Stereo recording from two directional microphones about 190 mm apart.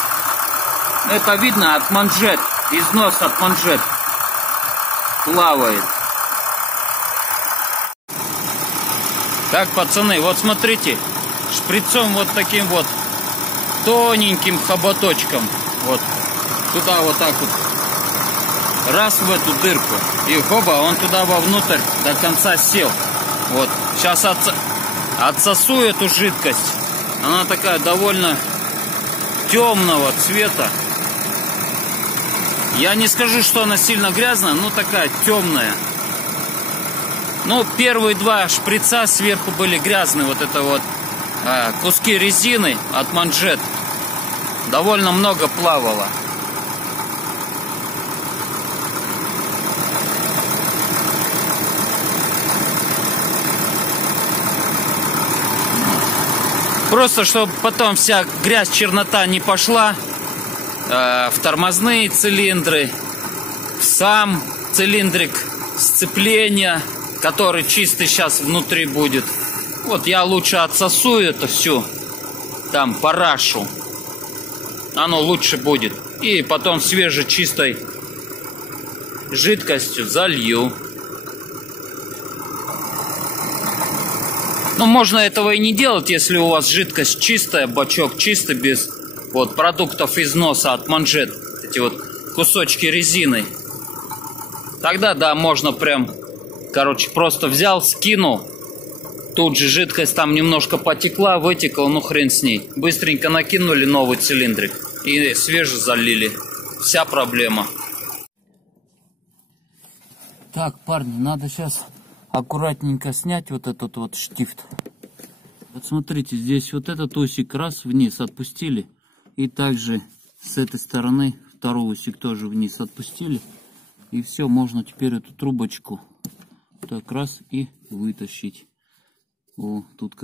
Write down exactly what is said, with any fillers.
Это видно от манжет, износ от манжет плавает. Так, пацаны, вот смотрите, шприцом вот таким вот тоненьким хоботочком, вот туда вот так вот, раз в эту дырку, и хоба, он туда вовнутрь до конца сел. Вот, сейчас отс... отсосу эту жидкость, она такая довольно темного цвета. Я не скажу, что она сильно грязная, но такая темная. Ну, первые два шприца сверху были грязные, вот это вот э, куски резины от манжет. Довольно много плавало. Просто, чтобы потом вся грязь, чернота не пошла э, в тормозные цилиндры, в сам цилиндрик сцепления, который чистый сейчас внутри будет. Вот я лучше отсосу это все, там парашу, оно лучше будет. И потом свежей чистой жидкостью залью. Ну, можно этого и не делать, если у вас жидкость чистая, бачок чистый, без вот продуктов износа от манжет, эти вот кусочки резины. Тогда, да, можно прям, короче, просто взял, скинул, тут же жидкость там немножко потекла, вытекла, ну хрен с ней. Быстренько накинули новый цилиндрик и свежий залили. Вся проблема. Так, парни, надо сейчас аккуратненько снять вот этот вот штифт. Вот смотрите, здесь вот этот усик раз вниз отпустили. И также с этой стороны второй усик тоже вниз отпустили. И все, можно теперь эту трубочку так раз и вытащить. О, тут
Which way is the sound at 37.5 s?
Centre (ahead or behind).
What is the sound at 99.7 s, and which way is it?
Speech, centre (ahead or behind).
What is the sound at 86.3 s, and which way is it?
Speech, 10° right (ahead or behind).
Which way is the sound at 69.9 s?
Centre (ahead or behind).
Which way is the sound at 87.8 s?
15° right (ahead or behind).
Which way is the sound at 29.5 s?
Centre (ahead or behind).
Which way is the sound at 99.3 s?
20° right (ahead or behind).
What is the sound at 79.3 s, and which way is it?
Speech, 10° right (ahead or behind).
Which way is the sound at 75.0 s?
Centre (ahead or behind).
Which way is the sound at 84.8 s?
5° right (ahead or behind).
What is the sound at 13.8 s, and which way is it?
Speech, centre (ahead or behind).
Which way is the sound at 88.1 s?
5° right (ahead or behind).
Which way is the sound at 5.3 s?
Centre (ahead or behind).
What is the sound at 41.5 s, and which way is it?
Speech, centre (ahead or behind).